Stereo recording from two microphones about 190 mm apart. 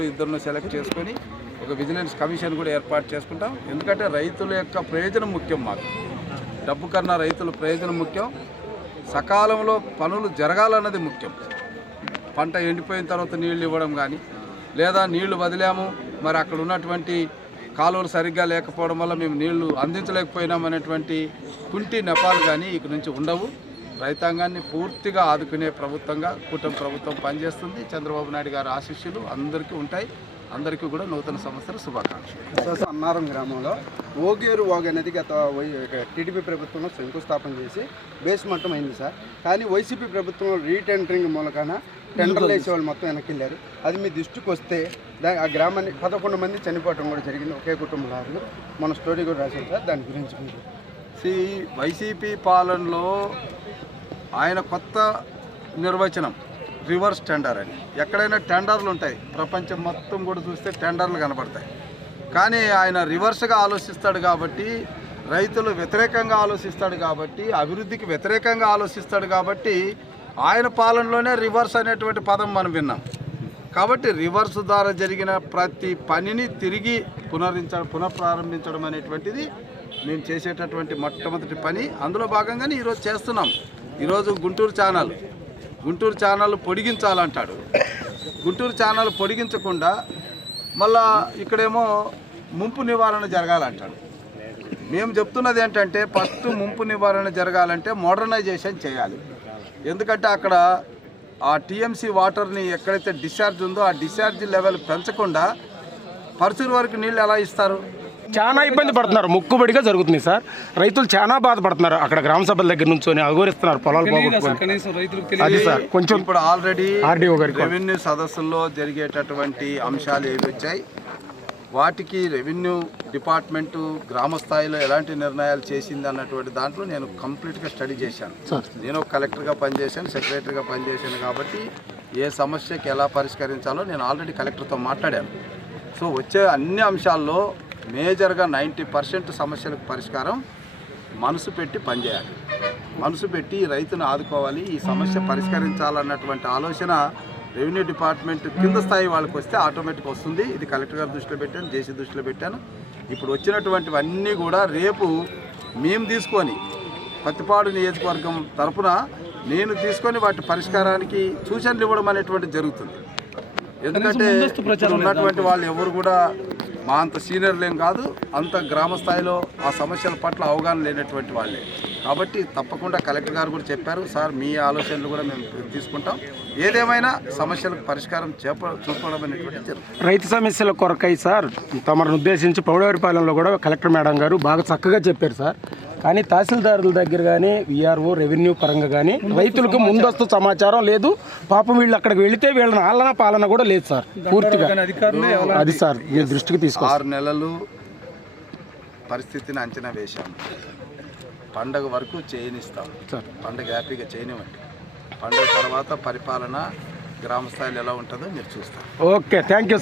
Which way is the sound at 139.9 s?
5° left (ahead or behind).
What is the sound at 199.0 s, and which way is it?
Speech, 5° left (ahead or behind).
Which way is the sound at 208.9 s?
20° right (ahead or behind).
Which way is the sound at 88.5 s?
Centre (ahead or behind).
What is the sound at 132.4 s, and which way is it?
Speech, 5° left (ahead or behind).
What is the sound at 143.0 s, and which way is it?
Speech, 10° left (ahead or behind).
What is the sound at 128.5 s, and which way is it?
Speech, 5° left (ahead or behind).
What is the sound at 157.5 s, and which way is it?
Speech, 5° left (ahead or behind).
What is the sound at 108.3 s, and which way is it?
Speech, 10° right (ahead or behind).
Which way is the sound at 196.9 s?
5° left (ahead or behind).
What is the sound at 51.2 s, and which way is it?
Speech, 5° right (ahead or behind).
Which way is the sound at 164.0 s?
10° left (ahead or behind).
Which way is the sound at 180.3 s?
10° right (ahead or behind).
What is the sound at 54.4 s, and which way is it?
Speech, centre (ahead or behind).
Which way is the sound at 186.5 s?
25° right (ahead or behind).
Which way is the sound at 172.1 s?
Centre (ahead or behind).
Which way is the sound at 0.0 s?
10° left (ahead or behind).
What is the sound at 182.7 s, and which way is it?
A man's voice, 10° left (ahead or behind).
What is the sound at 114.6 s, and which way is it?
Speech, 55° left (ahead or behind).